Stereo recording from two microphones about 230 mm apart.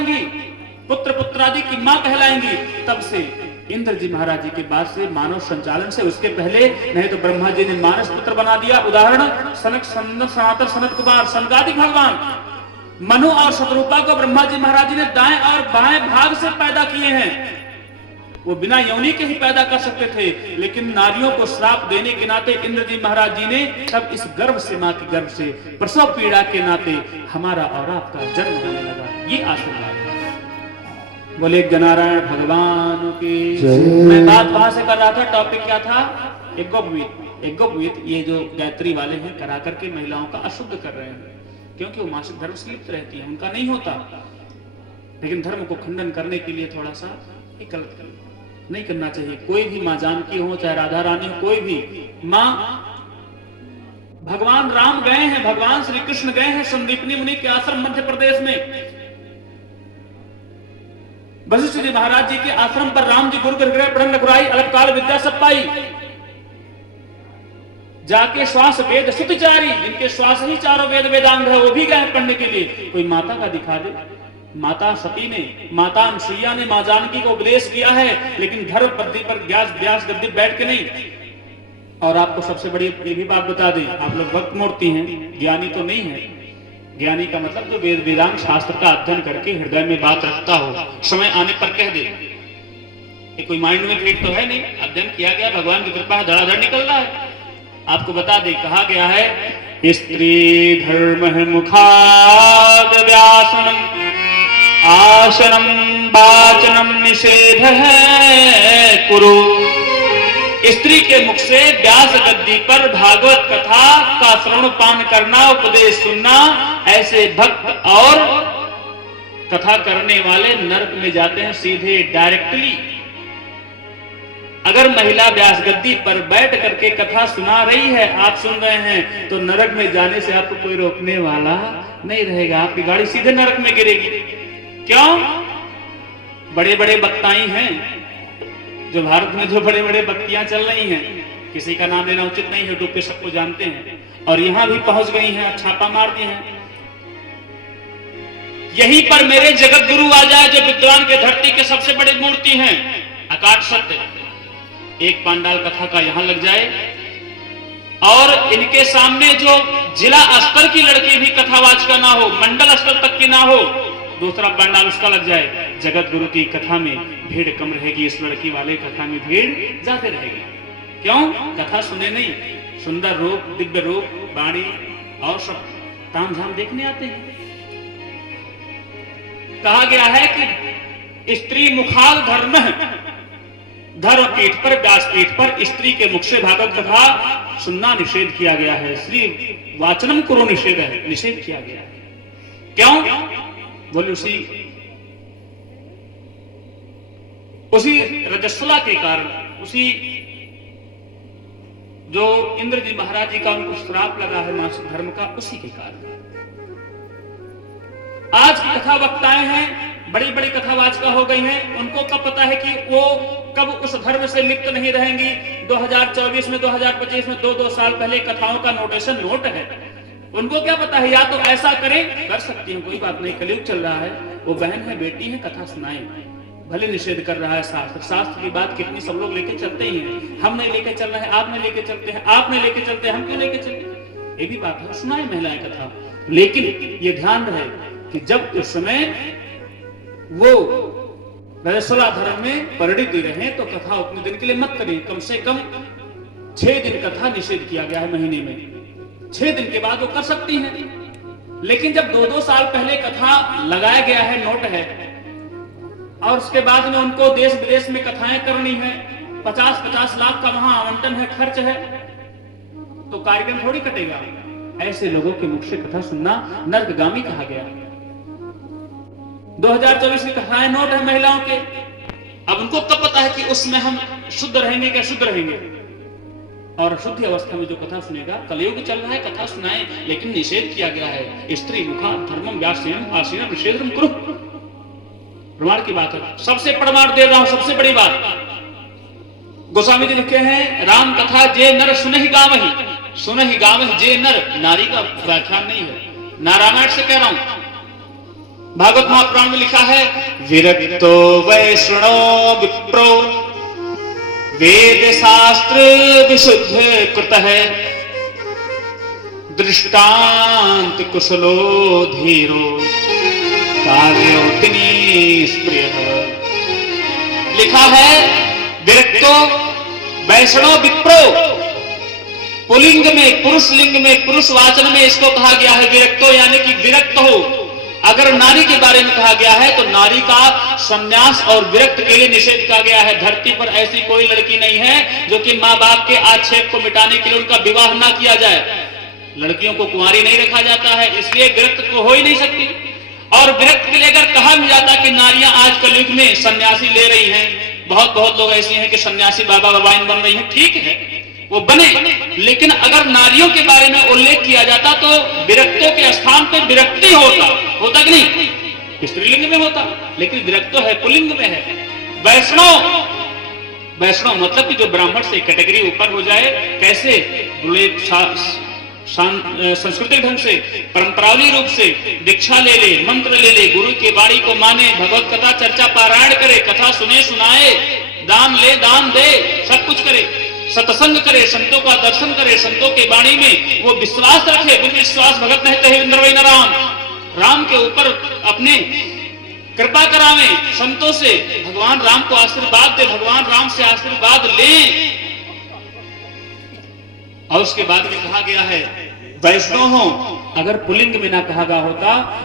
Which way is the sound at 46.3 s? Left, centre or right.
Right.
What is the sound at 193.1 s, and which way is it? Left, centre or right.
A man's voice, right.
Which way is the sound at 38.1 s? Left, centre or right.
Right.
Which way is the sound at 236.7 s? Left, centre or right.
Right.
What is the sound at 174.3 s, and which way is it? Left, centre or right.
A man's voice, right.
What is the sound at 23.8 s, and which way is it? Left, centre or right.
A man's voice, right.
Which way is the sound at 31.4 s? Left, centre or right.
Right.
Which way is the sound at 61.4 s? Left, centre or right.
Right.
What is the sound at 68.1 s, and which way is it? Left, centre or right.
A man's voice, right.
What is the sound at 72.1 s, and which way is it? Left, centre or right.
A man's voice, right.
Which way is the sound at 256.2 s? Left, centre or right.
Right.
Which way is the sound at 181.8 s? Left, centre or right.
Right.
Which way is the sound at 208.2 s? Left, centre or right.
Right.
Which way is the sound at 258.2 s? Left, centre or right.
Right.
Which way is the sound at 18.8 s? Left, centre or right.
Right.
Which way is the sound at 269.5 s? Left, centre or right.
Right.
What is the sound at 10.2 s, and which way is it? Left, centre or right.
A man's voice, right.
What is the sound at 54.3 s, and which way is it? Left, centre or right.
A man's voice, right.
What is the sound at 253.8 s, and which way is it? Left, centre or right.
A man's voice, right.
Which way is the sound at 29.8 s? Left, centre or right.
Right.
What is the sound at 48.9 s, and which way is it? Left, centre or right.
A man's voice, right.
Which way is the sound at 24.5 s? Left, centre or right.
Right.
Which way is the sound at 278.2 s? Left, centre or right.
Right.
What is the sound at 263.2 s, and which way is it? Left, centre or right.
Speech, right.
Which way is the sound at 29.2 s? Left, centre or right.
Right.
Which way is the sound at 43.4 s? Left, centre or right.
Right.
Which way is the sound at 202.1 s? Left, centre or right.
Right.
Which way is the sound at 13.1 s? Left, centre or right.
Right.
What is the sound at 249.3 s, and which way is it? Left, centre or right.
A man's voice, right.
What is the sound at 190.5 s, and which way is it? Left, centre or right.
A man's voice, right.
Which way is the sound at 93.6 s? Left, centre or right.
Right.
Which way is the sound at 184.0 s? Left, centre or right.
Right.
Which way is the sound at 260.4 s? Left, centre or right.
Right.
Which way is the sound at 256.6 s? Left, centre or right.
Right.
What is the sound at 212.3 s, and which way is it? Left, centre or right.
A man's voice, right.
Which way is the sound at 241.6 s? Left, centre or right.
Right.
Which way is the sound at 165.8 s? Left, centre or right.
Right.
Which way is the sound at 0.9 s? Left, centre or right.
Right.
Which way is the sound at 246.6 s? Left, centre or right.
Right.